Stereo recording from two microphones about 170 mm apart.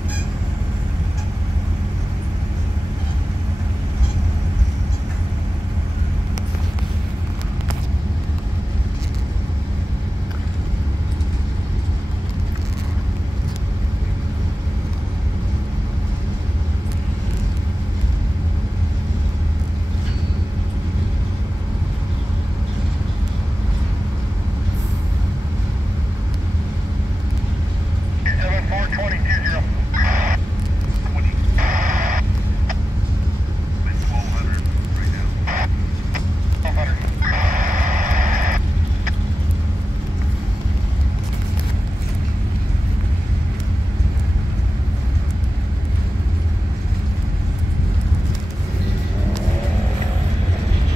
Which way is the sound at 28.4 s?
55° right (ahead or behind).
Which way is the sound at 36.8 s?
55° right (ahead or behind).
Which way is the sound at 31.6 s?
55° right (ahead or behind).